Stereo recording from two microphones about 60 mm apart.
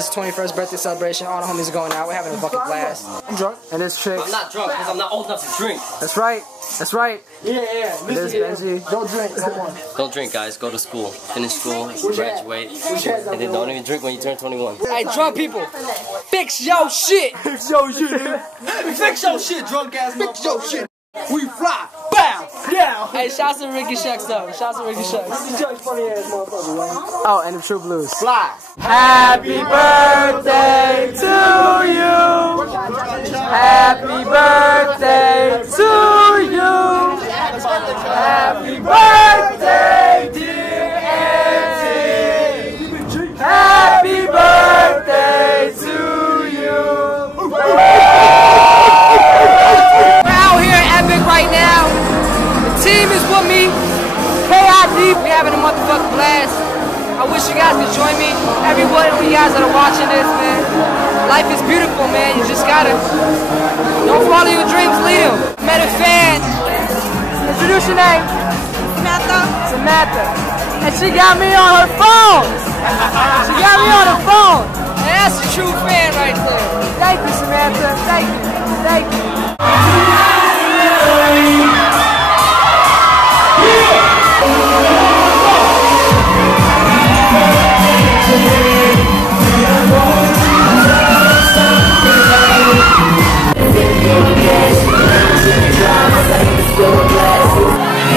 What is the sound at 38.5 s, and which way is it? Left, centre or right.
Battle cry, centre.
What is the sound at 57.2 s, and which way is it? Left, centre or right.
Music, centre.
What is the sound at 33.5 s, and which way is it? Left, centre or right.
Speech, right.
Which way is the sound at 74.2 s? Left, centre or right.
Right.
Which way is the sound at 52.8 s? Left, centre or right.
Centre.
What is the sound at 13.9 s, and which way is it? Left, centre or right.
Speech, right.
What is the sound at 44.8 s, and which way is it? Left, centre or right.
Choir, right.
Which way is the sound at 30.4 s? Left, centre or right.
Right.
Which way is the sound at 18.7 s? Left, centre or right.
Centre.